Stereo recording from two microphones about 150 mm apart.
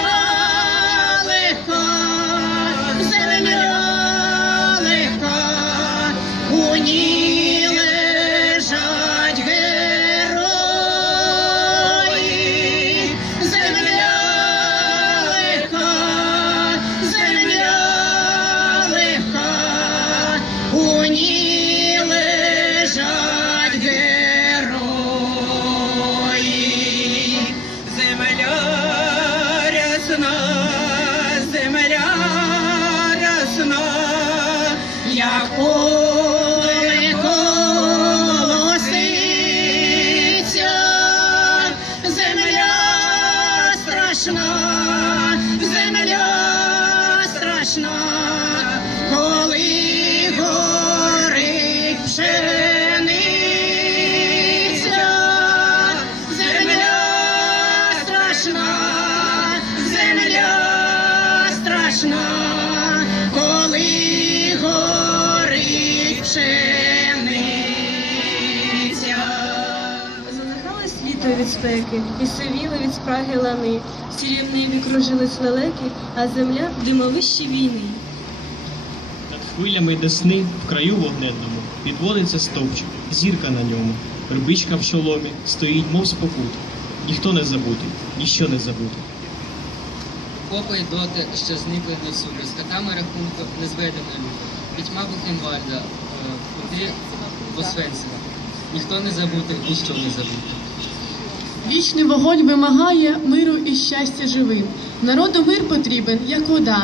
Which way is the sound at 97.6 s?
25° left (ahead or behind).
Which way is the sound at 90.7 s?
35° left (ahead or behind).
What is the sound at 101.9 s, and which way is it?
A man's voice, 25° left (ahead or behind).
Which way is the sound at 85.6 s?
40° left (ahead or behind).